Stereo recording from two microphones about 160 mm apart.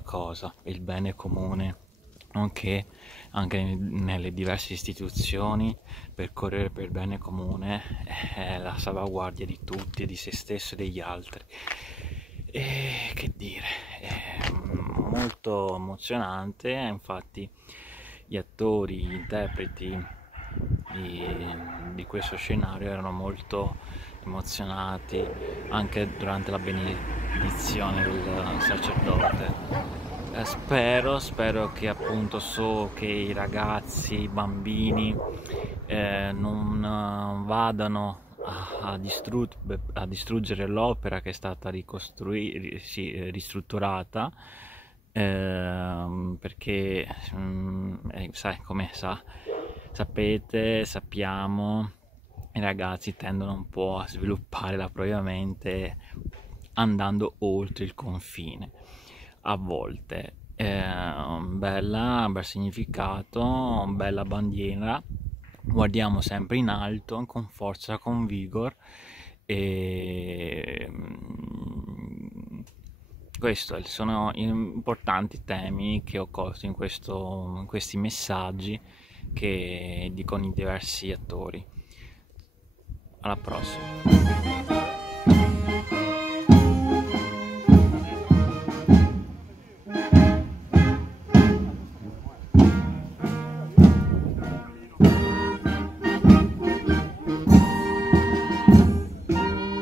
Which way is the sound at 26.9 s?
60° left (ahead or behind).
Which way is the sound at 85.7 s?
15° right (ahead or behind).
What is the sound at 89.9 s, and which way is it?
Music, 10° right (ahead or behind).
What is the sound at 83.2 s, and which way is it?
Music, centre (ahead or behind).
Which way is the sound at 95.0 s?
20° right (ahead or behind).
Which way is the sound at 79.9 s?
5° right (ahead or behind).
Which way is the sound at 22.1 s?
Centre (ahead or behind).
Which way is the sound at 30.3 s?
Centre (ahead or behind).